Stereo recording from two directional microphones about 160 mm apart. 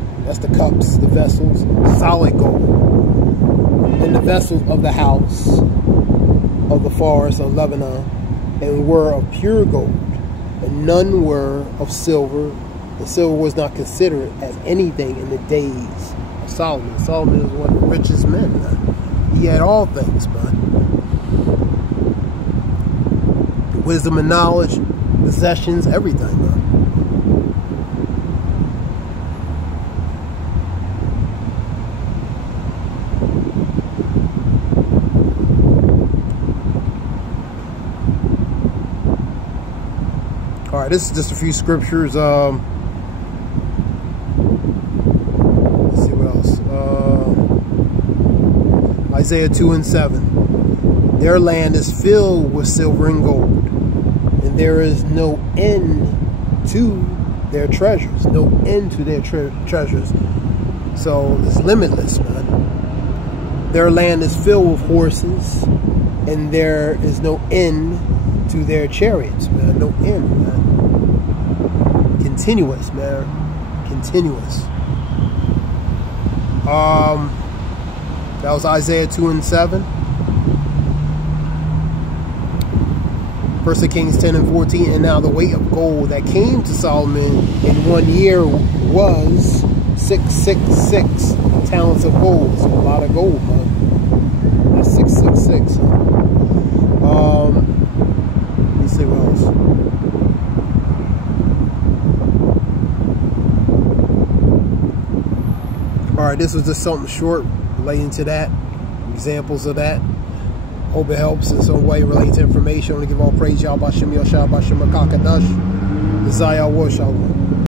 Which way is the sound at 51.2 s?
20° left (ahead or behind).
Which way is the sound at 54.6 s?
15° left (ahead or behind).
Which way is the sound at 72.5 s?
15° left (ahead or behind).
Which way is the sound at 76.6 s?
25° left (ahead or behind).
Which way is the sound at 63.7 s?
20° left (ahead or behind).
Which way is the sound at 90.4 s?
20° left (ahead or behind).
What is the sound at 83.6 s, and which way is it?
Speech, 25° left (ahead or behind).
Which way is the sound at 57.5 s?
15° left (ahead or behind).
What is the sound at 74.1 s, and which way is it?
Speech, 20° left (ahead or behind).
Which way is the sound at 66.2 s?
15° left (ahead or behind).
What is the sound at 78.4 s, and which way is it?
Speech, 25° left (ahead or behind).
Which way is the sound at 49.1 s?
20° left (ahead or behind).